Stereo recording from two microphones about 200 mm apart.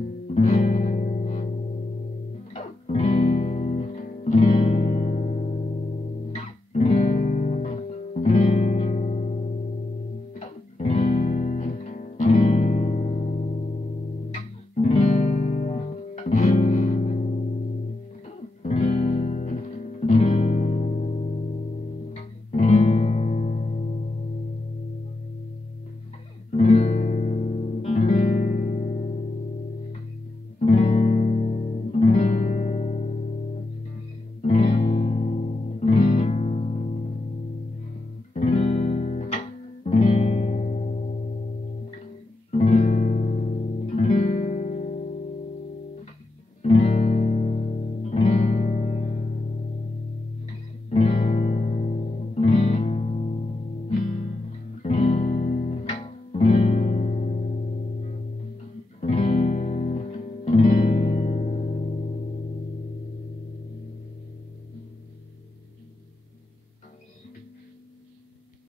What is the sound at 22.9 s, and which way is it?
Music, 35° left (ahead or behind).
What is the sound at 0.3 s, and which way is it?
Music, 35° left (ahead or behind).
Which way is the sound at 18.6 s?
35° left (ahead or behind).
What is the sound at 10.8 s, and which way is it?
Music, 35° left (ahead or behind).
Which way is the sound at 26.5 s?
35° left (ahead or behind).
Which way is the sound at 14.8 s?
35° left (ahead or behind).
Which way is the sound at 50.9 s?
30° left (ahead or behind).